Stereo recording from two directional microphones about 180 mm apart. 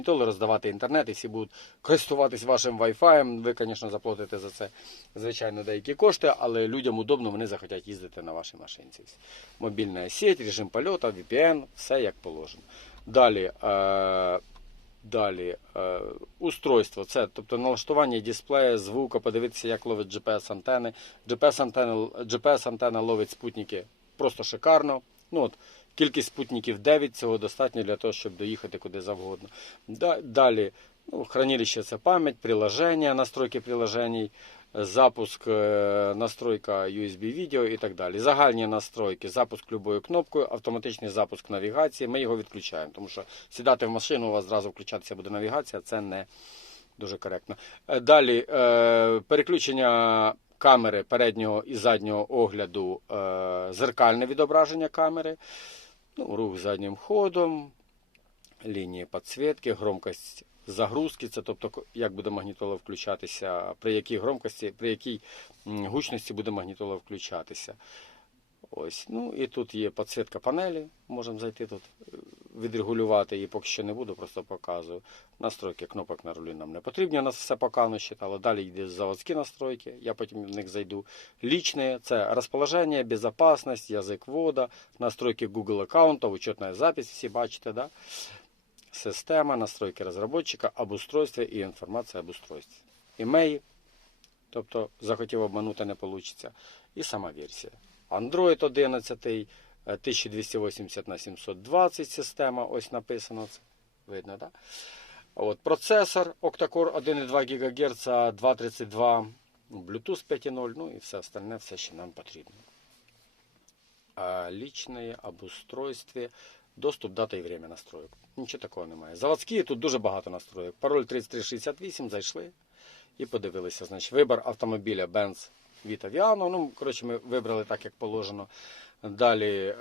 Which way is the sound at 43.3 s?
35° left (ahead or behind).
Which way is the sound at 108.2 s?
35° left (ahead or behind).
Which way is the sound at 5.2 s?
55° left (ahead or behind).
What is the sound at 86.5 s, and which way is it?
Speech, 40° left (ahead or behind).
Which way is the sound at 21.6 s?
40° left (ahead or behind).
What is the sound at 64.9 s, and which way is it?
Speech, 40° left (ahead or behind).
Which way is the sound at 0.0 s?
40° left (ahead or behind).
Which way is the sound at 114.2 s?
35° left (ahead or behind).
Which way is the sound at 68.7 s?
40° left (ahead or behind).